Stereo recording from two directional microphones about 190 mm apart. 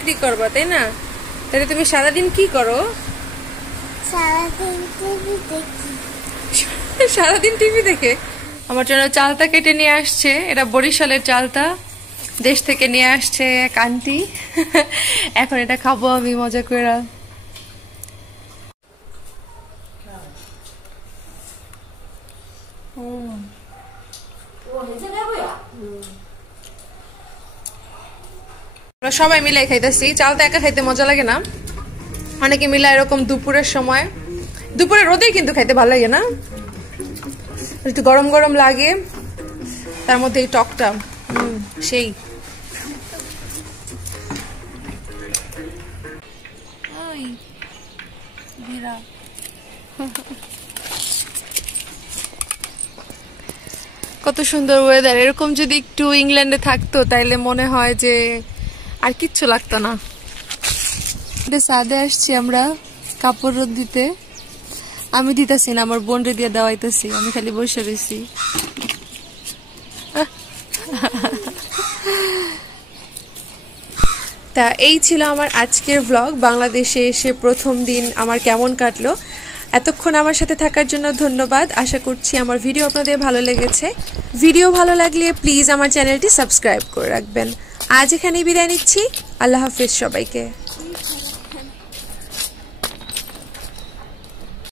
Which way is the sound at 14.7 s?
5° left (ahead or behind).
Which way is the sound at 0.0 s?
Centre (ahead or behind).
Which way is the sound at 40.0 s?
Centre (ahead or behind).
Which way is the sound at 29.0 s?
Centre (ahead or behind).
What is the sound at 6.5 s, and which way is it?
Speech, centre (ahead or behind).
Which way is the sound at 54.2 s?
Centre (ahead or behind).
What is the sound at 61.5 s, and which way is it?
A woman's voice, 20° right (ahead or behind).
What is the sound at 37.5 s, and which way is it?
A woman's voice, 15° left (ahead or behind).